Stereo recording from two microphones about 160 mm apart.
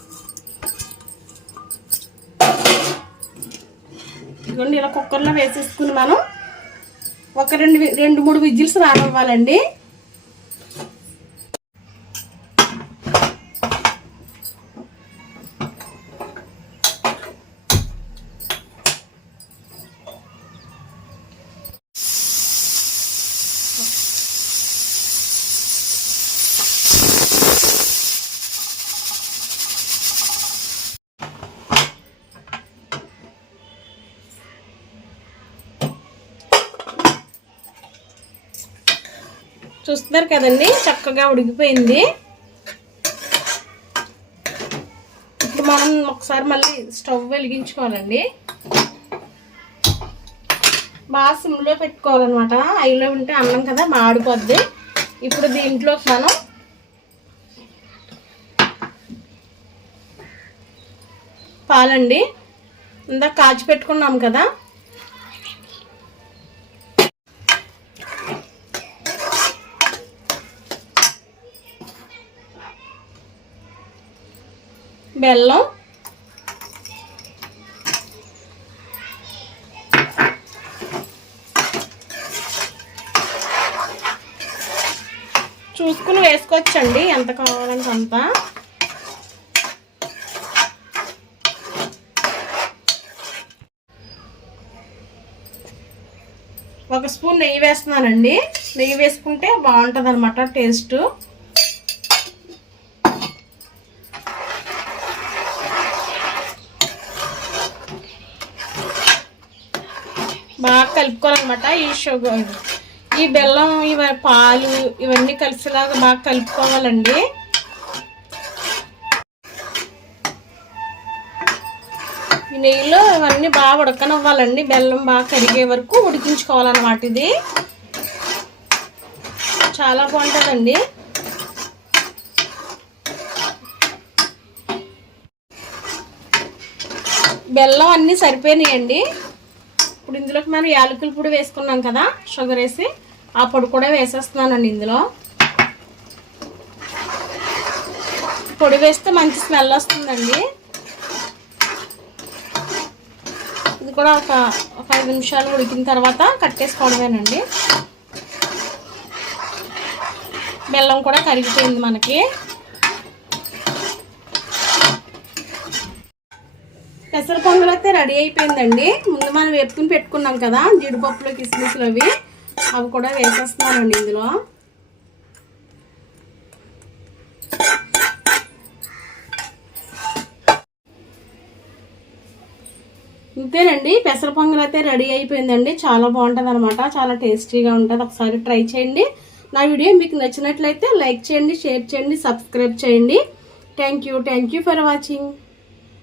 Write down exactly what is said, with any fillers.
ఇదిగోండి ఇలా కుక్కర్లో వేసేసుకుని మనం ఒక రెండు రెండు మూడు విజిల్స్ రానివ్వాలండి. చూస్తున్నారు కదండి, చక్కగా ఉడికిపోయింది. ఇప్పుడు మనం ఒకసారి మళ్ళీ స్టవ్ వెలిగించుకోవాలండి. బాగా సిమ్లో పెట్టుకోవాలన్నమాట. ఐలో ఉంటే అన్నం కదా మాడిపోద్ది. ఇప్పుడు దీంట్లో మనం పాలండి ఇందాక కాచి పెట్టుకున్నాం కదా, బెల్లం, చూసుకుని వేసుకోవచ్చండి ఎంత కావాలంటే అంత. ఒక స్పూన్ నెయ్యి వేస్తున్నానండి. నెయ్యి వేసుకుంటే బాగుంటుంది అన్నమాట టేస్ట్. బాగా కలుపుకోవాలన్నమాట. ఈ షుగర్, ఈ బెల్లం, ఇవ పాలు ఇవన్నీ కలిసేలాగా బాగా కలుపుకోవాలండి. ఈ నెయ్యిలో ఇవన్నీ బాగా ఉడకనివ్వాలండి. బెల్లం బాగా కరిగే వరకు ఉడికించుకోవాలన్నమాట. ఇది చాలా బాగుంటుందండి. బెల్లం అన్నీ సరిపోయినాయండి. ఇప్పుడు ఇందులోకి మనం యాలకుల పొడి వేసుకున్నాం కదా, షుగర్ వేసి ఆ పొడి కూడా వేసేస్తున్నానండి. ఇందులో పొడి వేస్తే మంచి స్మెల్ వస్తుందండి. ఇది కూడా ఒక ఒక ఐదు నిమిషాలు ఉడికిన తర్వాత కట్టేసుకోవడమేనండి. బెల్లం కూడా కరిగిపోయింది మనకి. పెసర పొంగల్ అయితే రెడీ అయిపోయిందండి. ముందు మనం వేపుకుని పెట్టుకున్నాం కదా జీడిపప్పులు, కిస్మిస్లు, అవి అవి కూడా వేసేస్తున్నానండి ఇందులో. ఇంతేనండి, పెసర పొంగల్ అయితే రెడీ అయిపోయిందండి. చాలా బాగుంటుంది అనమాట, చాలా టేస్టీగా ఉంటుంది. ఒకసారి ట్రై చేయండి. నా వీడియో మీకు నచ్చినట్లయితే లైక్ చేయండి, షేర్ చేయండి, సబ్స్క్రైబ్ చేయండి. Thank you thank you for watching.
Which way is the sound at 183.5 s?
25° right (ahead or behind).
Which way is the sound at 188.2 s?
35° right (ahead or behind).